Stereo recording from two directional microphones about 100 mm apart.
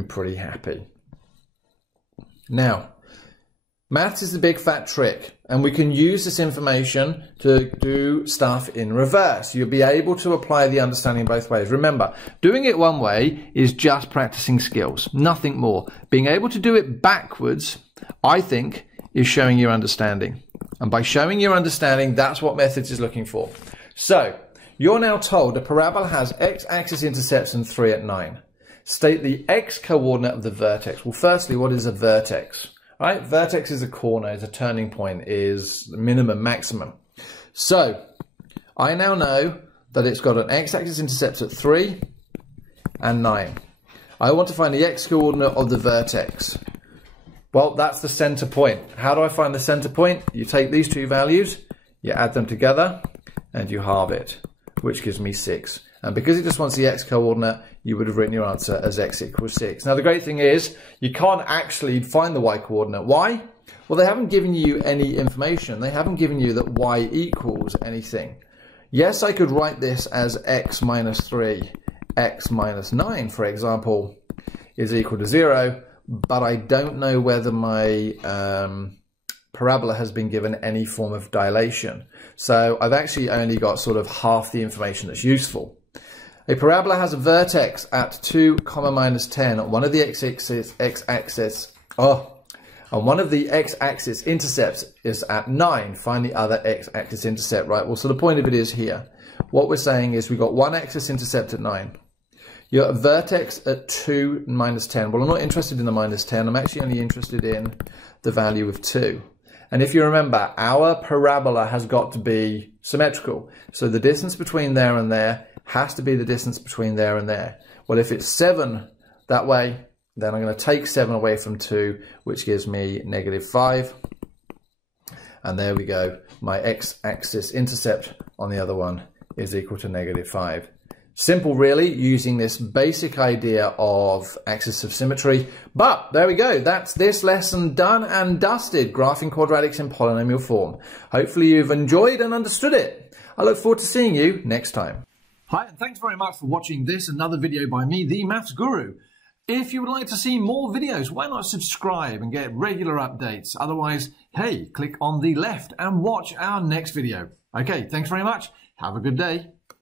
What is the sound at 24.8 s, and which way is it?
Speech, 30° left (ahead or behind).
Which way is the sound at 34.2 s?
5° left (ahead or behind).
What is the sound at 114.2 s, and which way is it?
Speech, 30° left (ahead or behind).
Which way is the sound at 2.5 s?
40° left (ahead or behind).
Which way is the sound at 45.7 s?
35° left (ahead or behind).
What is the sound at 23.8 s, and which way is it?
Speech, 15° left (ahead or behind).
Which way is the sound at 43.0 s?
30° left (ahead or behind).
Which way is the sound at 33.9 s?
20° left (ahead or behind).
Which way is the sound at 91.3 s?
30° left (ahead or behind).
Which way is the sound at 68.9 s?
35° left (ahead or behind).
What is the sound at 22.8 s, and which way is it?
Speech, centre (ahead or behind).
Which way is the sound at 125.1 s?
35° left (ahead or behind).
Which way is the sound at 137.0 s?
35° left (ahead or behind).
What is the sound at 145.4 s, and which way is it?
Speech, 20° right (ahead or behind).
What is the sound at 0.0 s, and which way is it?
Speech, 30° left (ahead or behind).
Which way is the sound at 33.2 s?
30° left (ahead or behind).